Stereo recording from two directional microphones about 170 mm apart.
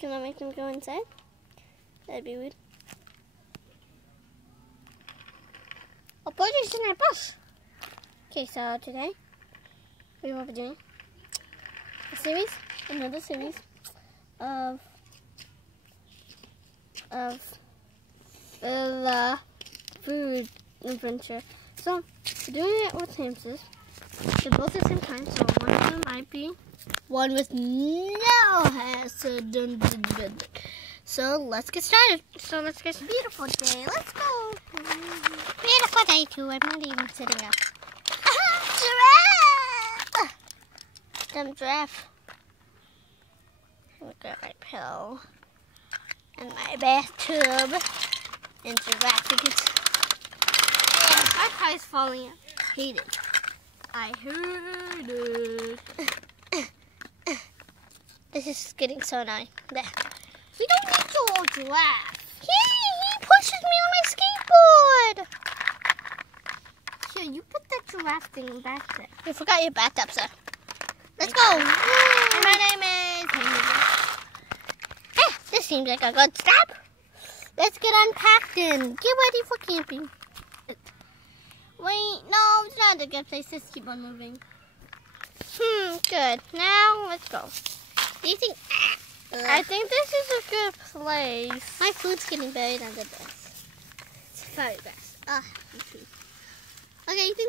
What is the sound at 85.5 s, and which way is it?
Speech, 5° right (ahead or behind).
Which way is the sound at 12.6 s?
50° left (ahead or behind).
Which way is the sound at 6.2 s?
30° right (ahead or behind).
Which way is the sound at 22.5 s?
25° right (ahead or behind).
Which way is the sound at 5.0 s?
50° left (ahead or behind).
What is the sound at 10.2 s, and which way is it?
Speech, 25° right (ahead or behind).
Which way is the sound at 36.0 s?
10° right (ahead or behind).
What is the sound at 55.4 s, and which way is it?
Speech, 10° right (ahead or behind).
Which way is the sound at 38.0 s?
30° right (ahead or behind).